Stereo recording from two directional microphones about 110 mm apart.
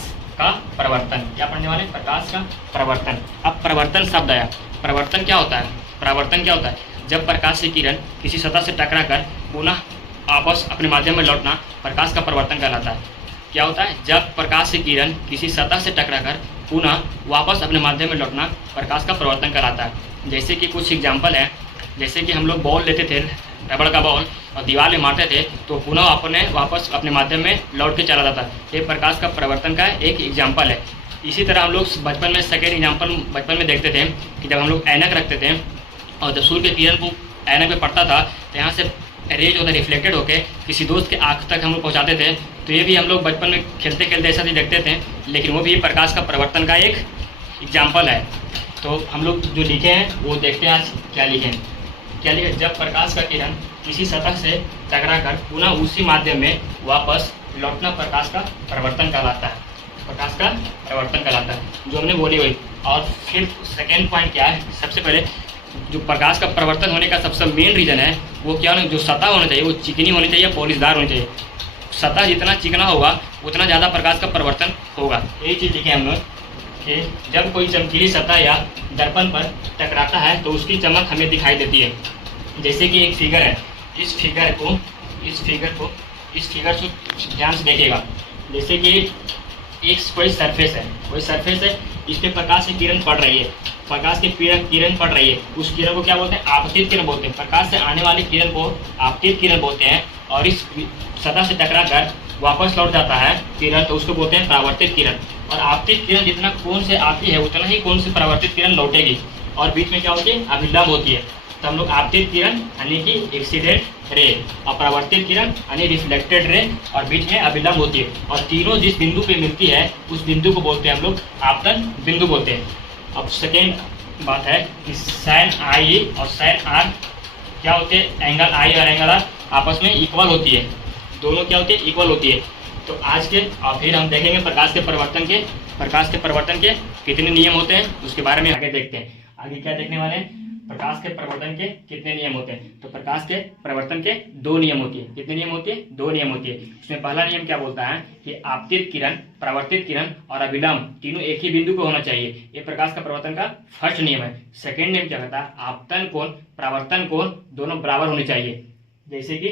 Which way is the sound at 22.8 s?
Centre (ahead or behind).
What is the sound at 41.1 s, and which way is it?
A man's voice, 5° right (ahead or behind).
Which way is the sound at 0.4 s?
25° right (ahead or behind).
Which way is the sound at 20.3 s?
15° right (ahead or behind).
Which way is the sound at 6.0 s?
15° right (ahead or behind).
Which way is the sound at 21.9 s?
10° right (ahead or behind).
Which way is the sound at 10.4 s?
20° right (ahead or behind).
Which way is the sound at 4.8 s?
5° left (ahead or behind).